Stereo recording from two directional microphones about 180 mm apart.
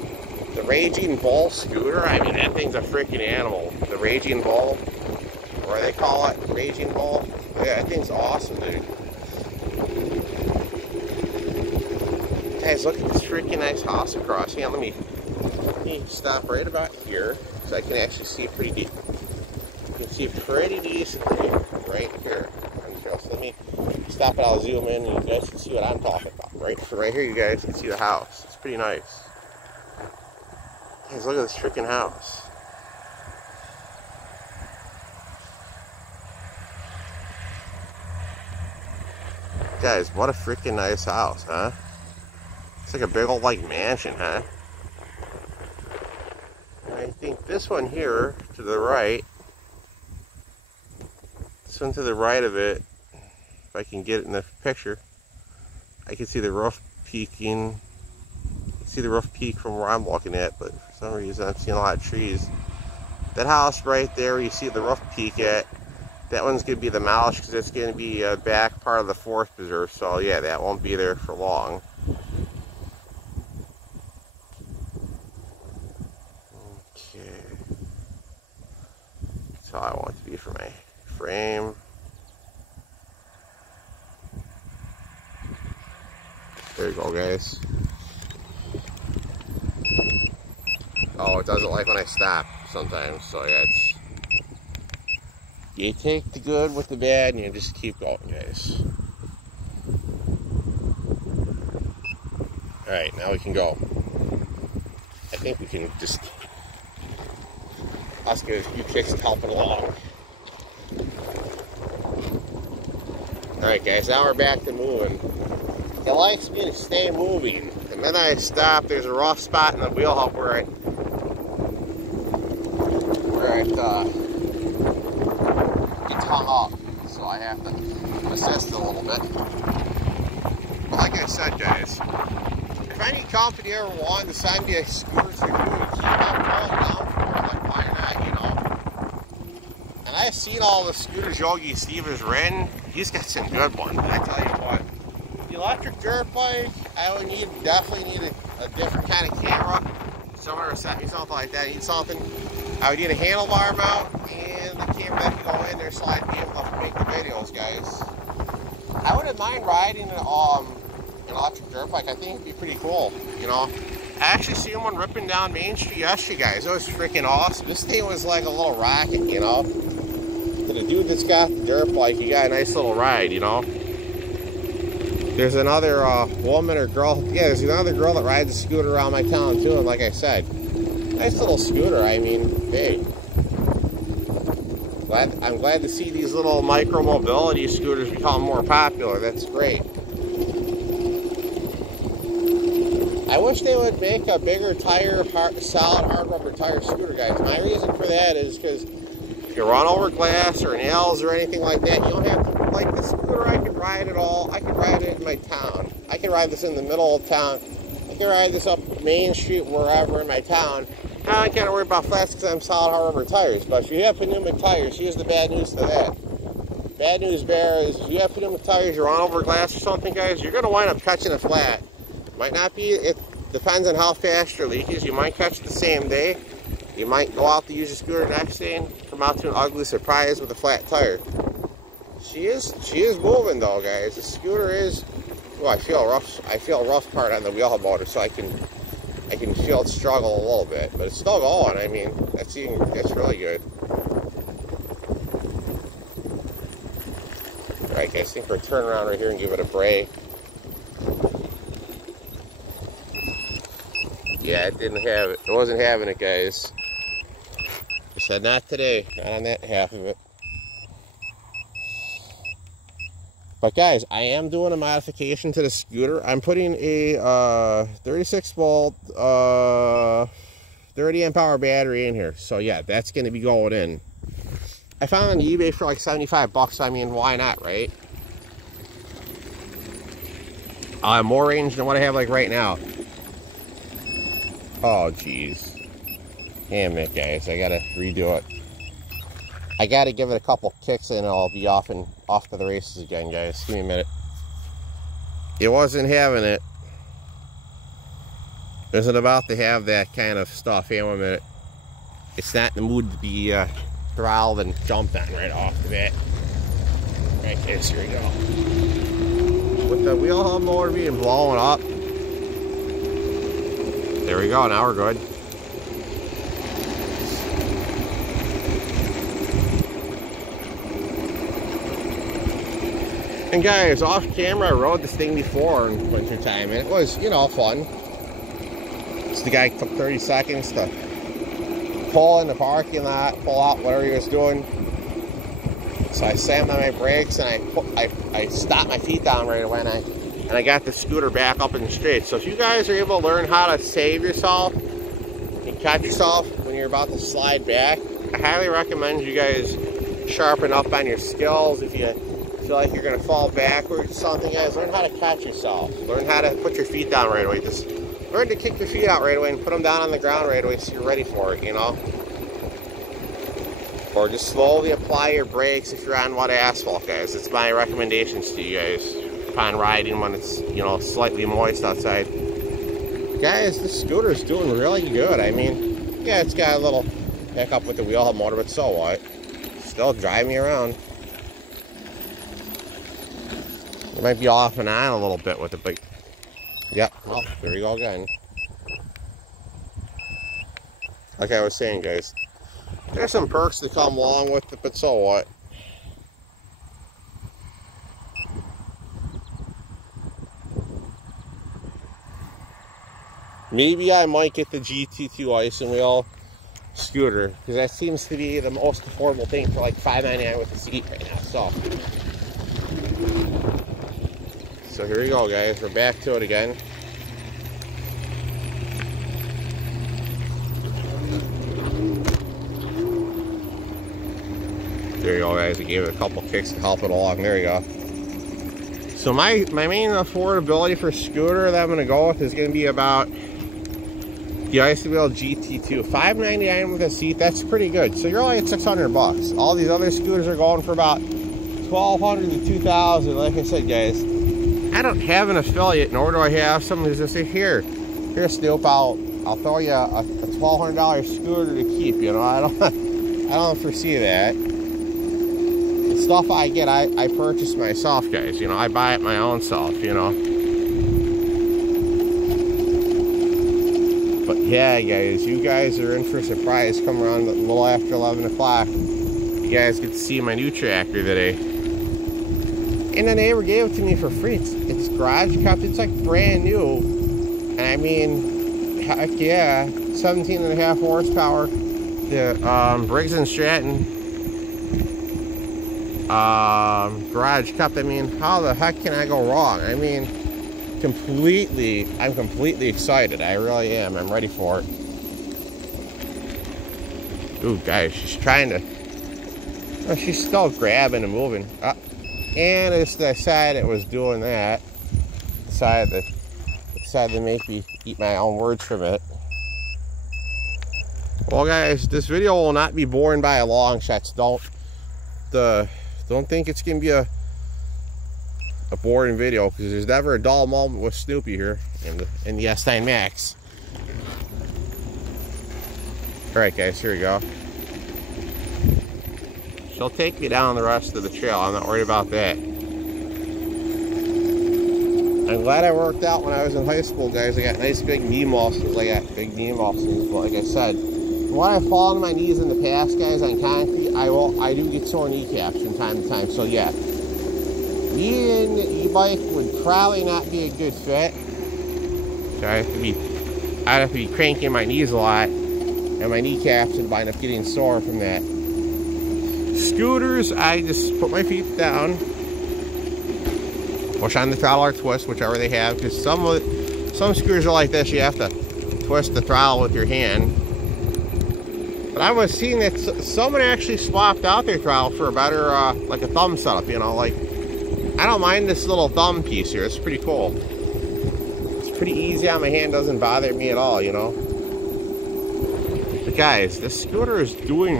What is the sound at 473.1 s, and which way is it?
Speech, 15° right (ahead or behind).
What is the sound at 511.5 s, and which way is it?
Speech, 5° right (ahead or behind).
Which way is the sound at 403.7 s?
35° right (ahead or behind).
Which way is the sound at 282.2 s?
10° right (ahead or behind).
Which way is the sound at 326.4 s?
30° right (ahead or behind).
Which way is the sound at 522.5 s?
40° right (ahead or behind).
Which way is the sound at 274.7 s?
40° right (ahead or behind).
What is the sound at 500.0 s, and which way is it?
Speech, 10° right (ahead or behind).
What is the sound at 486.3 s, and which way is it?
Speech, 10° right (ahead or behind).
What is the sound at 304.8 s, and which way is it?
Speech, 60° right (ahead or behind).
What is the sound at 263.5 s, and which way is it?
Speech, 25° right (ahead or behind).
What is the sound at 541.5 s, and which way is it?
Speech, 15° right (ahead or behind).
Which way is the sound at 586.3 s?
15° right (ahead or behind).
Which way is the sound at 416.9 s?
Centre (ahead or behind).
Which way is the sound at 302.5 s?
35° right (ahead or behind).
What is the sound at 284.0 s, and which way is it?
Vehicle, 25° left (ahead or behind).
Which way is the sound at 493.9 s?
25° right (ahead or behind).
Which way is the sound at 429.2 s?
5° right (ahead or behind).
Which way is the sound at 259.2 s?
25° right (ahead or behind).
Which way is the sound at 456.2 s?
25° right (ahead or behind).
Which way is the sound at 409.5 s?
60° right (ahead or behind).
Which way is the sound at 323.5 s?
5° right (ahead or behind).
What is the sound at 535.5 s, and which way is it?
Speech, 10° right (ahead or behind).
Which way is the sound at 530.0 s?
10° right (ahead or behind).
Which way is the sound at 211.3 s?
10° right (ahead or behind).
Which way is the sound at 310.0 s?
10° right (ahead or behind).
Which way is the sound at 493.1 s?
30° right (ahead or behind).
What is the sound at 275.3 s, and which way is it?
Speech, 20° right (ahead or behind).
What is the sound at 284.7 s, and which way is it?
Speech, 15° right (ahead or behind).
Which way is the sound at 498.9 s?
15° left (ahead or behind).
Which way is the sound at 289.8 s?
25° right (ahead or behind).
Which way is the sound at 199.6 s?
15° right (ahead or behind).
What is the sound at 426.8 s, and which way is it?
Speech, 25° right (ahead or behind).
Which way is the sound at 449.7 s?
15° right (ahead or behind).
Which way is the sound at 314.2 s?
5° right (ahead or behind).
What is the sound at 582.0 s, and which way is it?
Speech, 10° right (ahead or behind).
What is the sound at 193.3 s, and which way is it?
Speech, 30° right (ahead or behind).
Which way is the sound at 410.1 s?
40° right (ahead or behind).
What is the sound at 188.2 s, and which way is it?
Speech, 10° right (ahead or behind).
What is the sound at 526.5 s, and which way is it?
Speech, 15° right (ahead or behind).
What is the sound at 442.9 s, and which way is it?
Speech, 10° left (ahead or behind).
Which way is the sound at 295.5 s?
50° right (ahead or behind).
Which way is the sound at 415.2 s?
30° right (ahead or behind).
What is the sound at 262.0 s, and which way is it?
Vehicle, 30° right (ahead or behind).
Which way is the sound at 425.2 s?
5° right (ahead or behind).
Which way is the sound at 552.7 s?
10° right (ahead or behind).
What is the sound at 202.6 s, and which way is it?
Speech, 15° right (ahead or behind).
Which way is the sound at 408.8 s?
40° right (ahead or behind).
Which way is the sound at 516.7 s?
40° right (ahead or behind).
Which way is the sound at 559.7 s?
10° right (ahead or behind).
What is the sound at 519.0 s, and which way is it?
Speech, 60° right (ahead or behind).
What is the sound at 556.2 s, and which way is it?
Speech, 20° right (ahead or behind).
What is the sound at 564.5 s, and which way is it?
Speech, 10° right (ahead or behind).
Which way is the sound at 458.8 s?
5° right (ahead or behind).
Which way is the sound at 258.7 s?
40° right (ahead or behind).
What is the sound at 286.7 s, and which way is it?
Speech, 10° right (ahead or behind).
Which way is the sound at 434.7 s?
10° right (ahead or behind).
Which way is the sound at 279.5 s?
Centre (ahead or behind).